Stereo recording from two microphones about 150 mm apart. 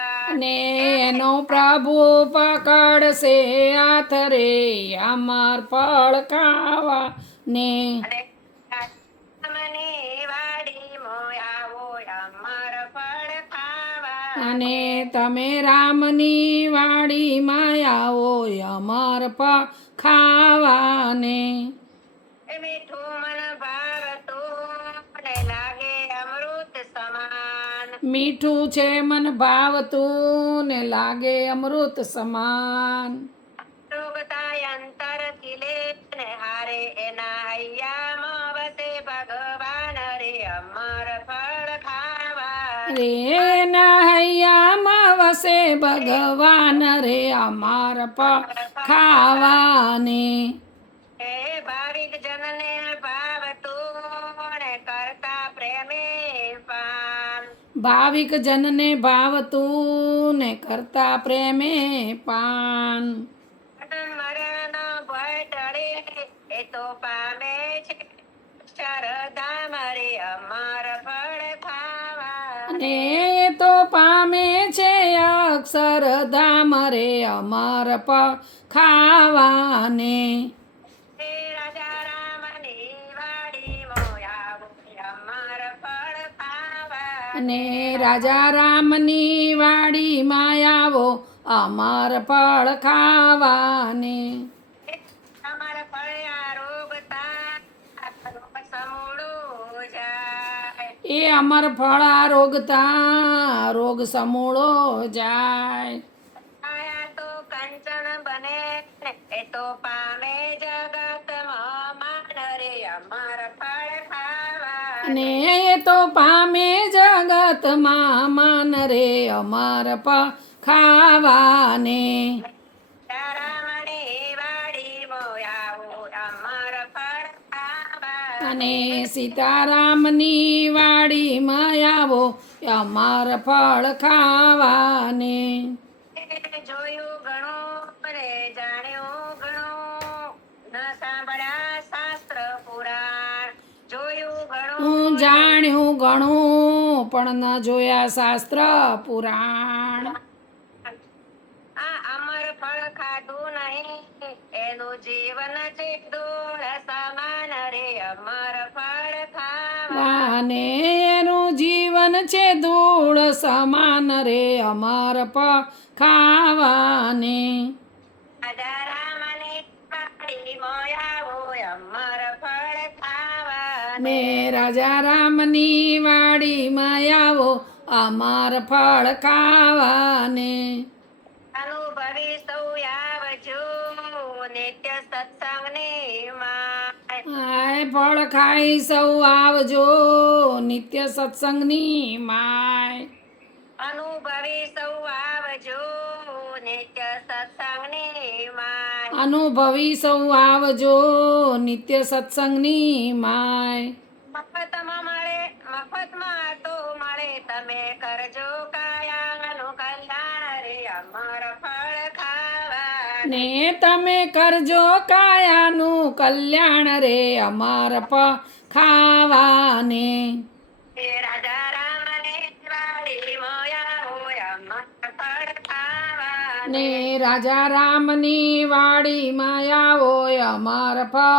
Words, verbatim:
ને એનો પ્રભુ પકડશે હાથ રે અમર ફળ ખાવા ને અને તમે રામની વાડીમાં આવો અમર ફળ ખાવાને મીઠું મન ભાવતું ને લાગે અમૃત સમાન મીઠું છે મન ભાવતું ને લાગે અમૃત સમાન રોગતા અંતર ખીલે ને હારે એના હૈયામાં વસે ભગવાન રે અમર ફળ ખાવા રે એના હૈયામાં વસે ભગવાન રે અમર ફળ ખાવાને એ ભાવિક જનને ભાવતું ને કરતા પ્રેમે પાન ભાવિક જનને ભાવતું ને કરતા પ્રેમે પાન મરણનો ભય ટળે એ તો પામે છે શરદા મરે અમર ફળ ખાવા ને તો પામે છે અક્ષરધામ રે અમર ફળ ખાવાને રાજા રામની વાડીમાં આવો અમર ફળ ખાવા ને રાજા રામની વાડીમાં આવો અમર ફળ ખાવાને અમર ફળ આરોગતા સમૂળો જાય એ અમર ફળ આરોગતા રોગ સમૂળો જાય આયા તો કંચન બને એ તો પામે જગતમાં માન રે અમર ફળ ખાવા ને એ તો પામે જગતમાં માન રે અમર ફળ ખાવાને રામની વાડીમાં આવો અમર ફળ ખાવા અને સીતારામની વાડીમાં આવો અમર ફળ ખાવાને જોયું ઘણું રે જાણ્યું ઘણું ન સાંભળ્યા શાસ્ત્ર પુરાણ જોયું ઘણું જાણ્યું ઘણું પણ ન જોયા શાસ્ત્ર પુરાણ આ અમર ફળ ખાધું નહીં એનું જીવન ચિત્તોળ સમાન રે અમર ફળ ખાવાને એનું જીવન છે ધૂળ સમાન રે અમર ફળ ખાવાને રાજા રામની વાડીમાં આવો અમર ફળ ખાવાને રાજા રામની વાડીમાં આવો અમર ફળ ખાવાને અનુભવી સૌ આવજો નિત્ય સત્સંગની માય ફળ ખાઈ સૌ આવજો નિત્ય સત્સંગની માય અનુભવી સૌ આવજો નિત્ય સત્સંગની માય અનુભવી સૌ આવજો નિત્ય સત્સંગની માય મફતમાં મળે મફતમાં તો મળે તમે કરજો કાયાનું કલ્યાણ રે અમર ફળ ખાવા ને તમે કરજો કાયાનું કલ્યાણ રે અમર ફળ ખાવાને રાજા રામની વાડીમાં આવો અમર ફળ ખાવા ને રાજા રામની વાડીમાં આવો અમર ફળ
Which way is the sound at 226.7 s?
30° left (ahead or behind).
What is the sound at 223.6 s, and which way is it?
Music, 25° left (ahead or behind).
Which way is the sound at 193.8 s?
5° left (ahead or behind).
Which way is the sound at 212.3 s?
25° left (ahead or behind).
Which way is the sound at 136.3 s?
15° left (ahead or behind).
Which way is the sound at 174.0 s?
40° left (ahead or behind).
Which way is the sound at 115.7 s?
30° left (ahead or behind).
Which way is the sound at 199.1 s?
40° left (ahead or behind).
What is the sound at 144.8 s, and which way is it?
Female singing, 40° left (ahead or behind).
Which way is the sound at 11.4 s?
15° left (ahead or behind).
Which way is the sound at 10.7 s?
20° left (ahead or behind).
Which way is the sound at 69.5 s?
10° left (ahead or behind).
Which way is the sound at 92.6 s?
35° left (ahead or behind).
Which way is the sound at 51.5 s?
5° left (ahead or behind).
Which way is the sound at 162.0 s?
45° left (ahead or behind).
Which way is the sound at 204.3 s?
15° left (ahead or behind).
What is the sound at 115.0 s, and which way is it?
Female singing, 35° left (ahead or behind).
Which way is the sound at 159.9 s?
45° left (ahead or behind).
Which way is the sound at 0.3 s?
40° left (ahead or behind).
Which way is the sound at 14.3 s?
40° left (ahead or behind).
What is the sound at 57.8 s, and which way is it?
Speech, 40° left (ahead or behind).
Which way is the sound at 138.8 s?
15° left (ahead or behind).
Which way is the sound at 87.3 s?
30° left (ahead or behind).